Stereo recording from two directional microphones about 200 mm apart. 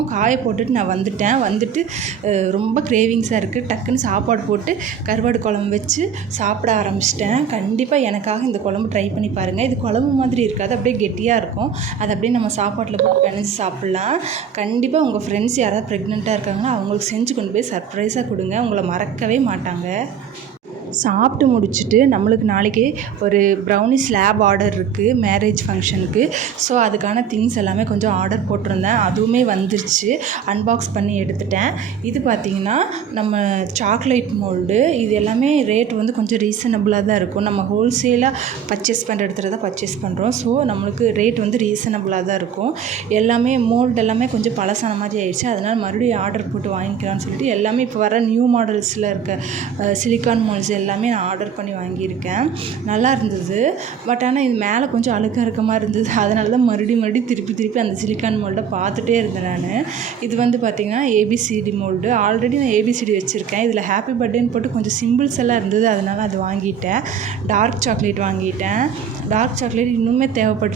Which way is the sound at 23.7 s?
40° right (ahead or behind).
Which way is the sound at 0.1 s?
40° right (ahead or behind).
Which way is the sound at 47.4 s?
35° right (ahead or behind).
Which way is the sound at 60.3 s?
35° right (ahead or behind).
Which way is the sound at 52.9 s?
35° right (ahead or behind).